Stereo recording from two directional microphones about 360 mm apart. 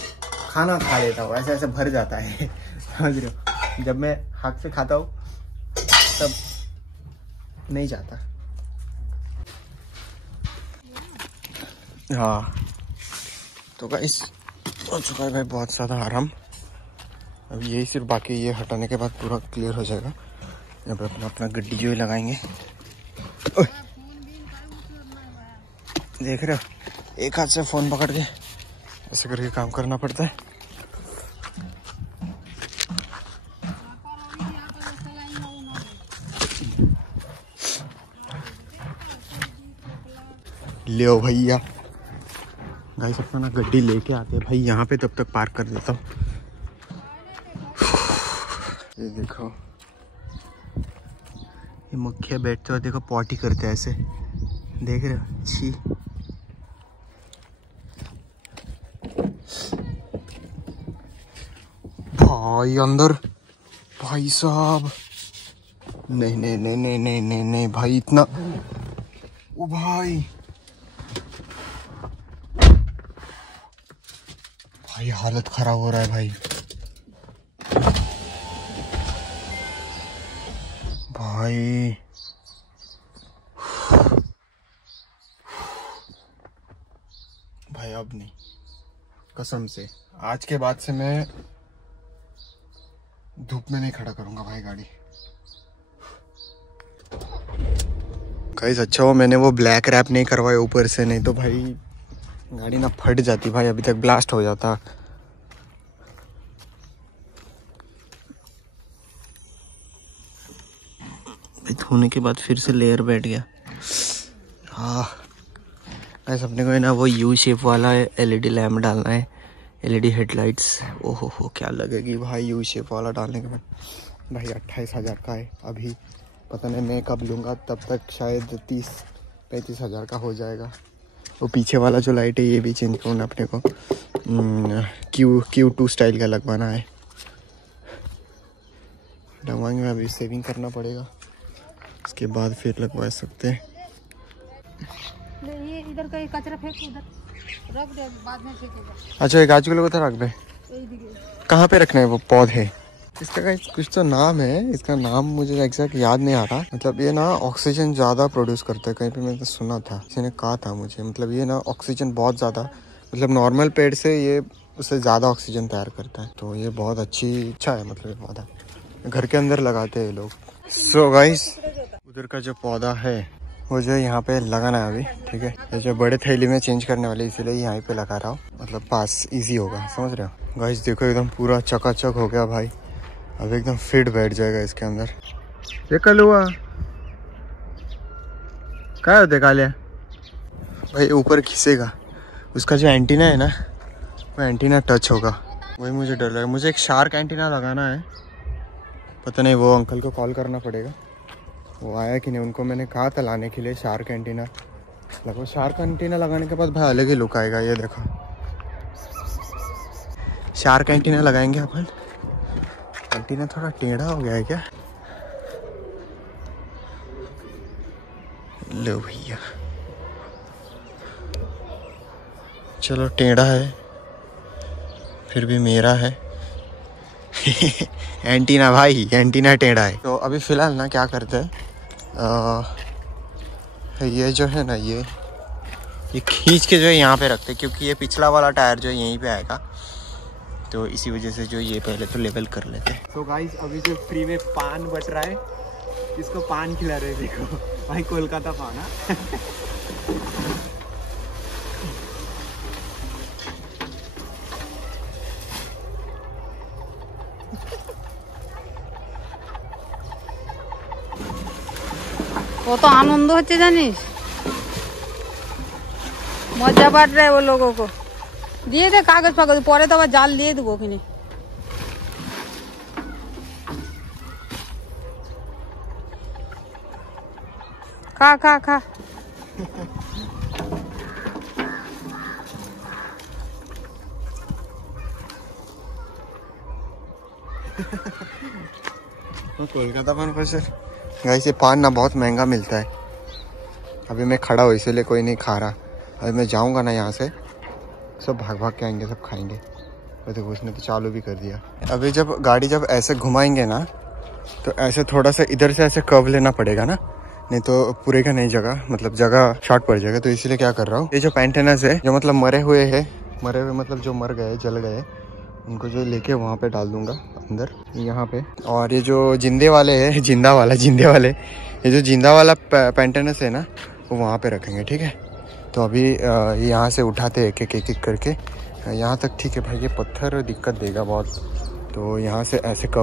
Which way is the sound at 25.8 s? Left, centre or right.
Centre.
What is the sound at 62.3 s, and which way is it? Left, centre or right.
Speech, centre.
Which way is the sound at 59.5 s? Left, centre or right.
Centre.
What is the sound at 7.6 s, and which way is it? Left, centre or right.
Speech, centre.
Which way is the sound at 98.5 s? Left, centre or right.
Centre.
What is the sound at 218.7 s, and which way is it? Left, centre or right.
Speech, centre.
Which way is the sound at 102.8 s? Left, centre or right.
Centre.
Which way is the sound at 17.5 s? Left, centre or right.
Centre.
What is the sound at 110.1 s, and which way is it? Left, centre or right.
Vehicle, centre.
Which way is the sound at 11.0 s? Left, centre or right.
Centre.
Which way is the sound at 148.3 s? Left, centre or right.
Centre.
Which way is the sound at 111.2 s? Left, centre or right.
Centre.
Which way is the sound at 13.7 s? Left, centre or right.
Centre.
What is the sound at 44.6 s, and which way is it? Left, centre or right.
Speech, centre.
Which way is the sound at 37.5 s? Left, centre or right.
Centre.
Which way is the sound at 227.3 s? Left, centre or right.
Centre.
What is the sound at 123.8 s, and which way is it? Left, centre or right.
Speech, centre.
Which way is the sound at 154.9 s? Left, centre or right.
Centre.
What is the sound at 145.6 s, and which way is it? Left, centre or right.
Speech, centre.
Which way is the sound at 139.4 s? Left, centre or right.
Centre.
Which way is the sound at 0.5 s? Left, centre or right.
Centre.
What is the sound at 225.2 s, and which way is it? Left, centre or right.
A man's voice, centre.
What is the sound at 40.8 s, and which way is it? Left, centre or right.
Speech, centre.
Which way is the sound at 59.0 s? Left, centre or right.
Right.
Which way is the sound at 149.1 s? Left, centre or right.
Centre.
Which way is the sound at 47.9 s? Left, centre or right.
Centre.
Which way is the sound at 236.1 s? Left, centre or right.
Centre.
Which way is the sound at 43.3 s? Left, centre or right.
Right.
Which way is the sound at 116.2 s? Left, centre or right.
Centre.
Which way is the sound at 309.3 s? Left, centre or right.
Centre.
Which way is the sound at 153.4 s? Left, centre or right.
Left.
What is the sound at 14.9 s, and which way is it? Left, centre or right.
Speech, centre.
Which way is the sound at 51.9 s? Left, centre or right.
Centre.